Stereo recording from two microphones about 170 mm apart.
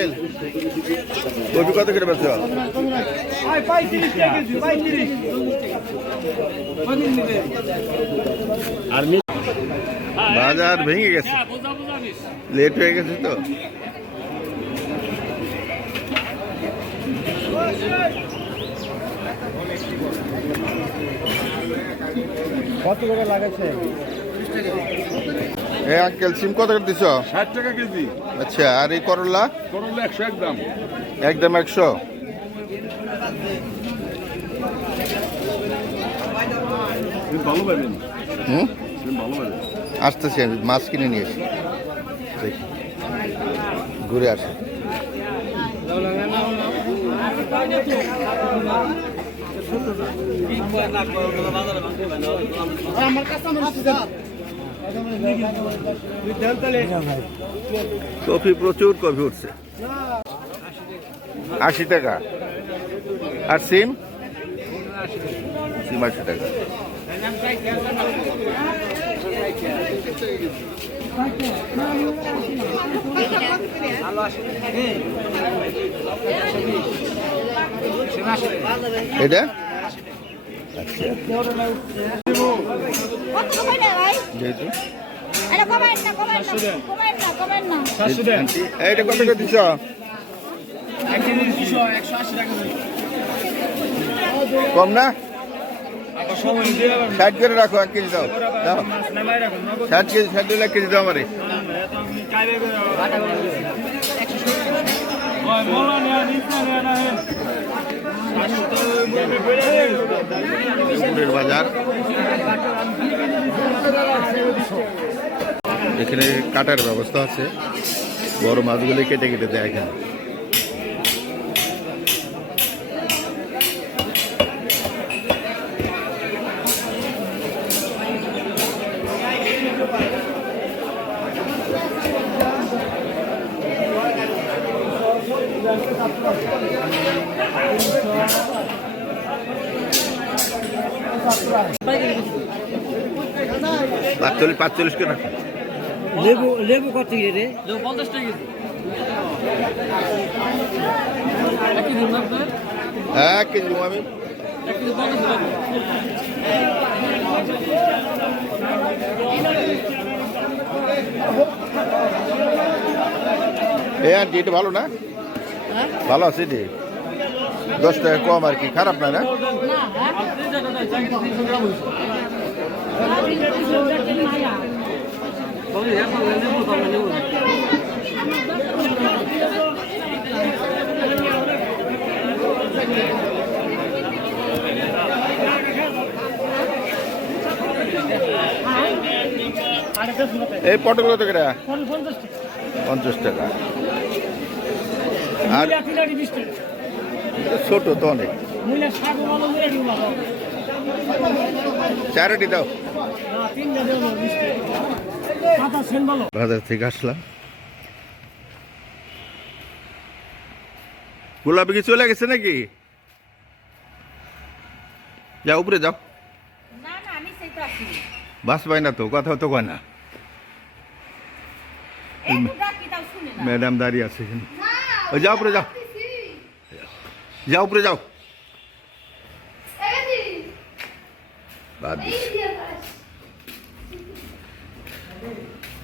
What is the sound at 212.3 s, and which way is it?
A man's voice, 15° right (ahead or behind).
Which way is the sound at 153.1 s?
25° right (ahead or behind).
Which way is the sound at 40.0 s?
25° right (ahead or behind).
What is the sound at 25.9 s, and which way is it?
A man's voice, 15° right (ahead or behind).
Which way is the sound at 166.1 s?
15° right (ahead or behind).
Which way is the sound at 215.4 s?
25° right (ahead or behind).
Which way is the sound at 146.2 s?
60° right (ahead or behind).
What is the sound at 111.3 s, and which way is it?
Speech, centre (ahead or behind).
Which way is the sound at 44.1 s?
25° right (ahead or behind).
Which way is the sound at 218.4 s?
20° right (ahead or behind).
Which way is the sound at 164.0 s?
25° right (ahead or behind).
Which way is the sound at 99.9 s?
15° right (ahead or behind).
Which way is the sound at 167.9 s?
20° right (ahead or behind).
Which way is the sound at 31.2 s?
10° right (ahead or behind).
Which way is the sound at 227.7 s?
15° right (ahead or behind).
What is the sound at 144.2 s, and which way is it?
A man's voice, 10° right (ahead or behind).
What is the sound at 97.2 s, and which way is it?
A man's voice, 15° right (ahead or behind).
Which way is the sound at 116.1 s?
15° right (ahead or behind).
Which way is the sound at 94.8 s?
15° right (ahead or behind).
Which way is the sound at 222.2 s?
15° right (ahead or behind).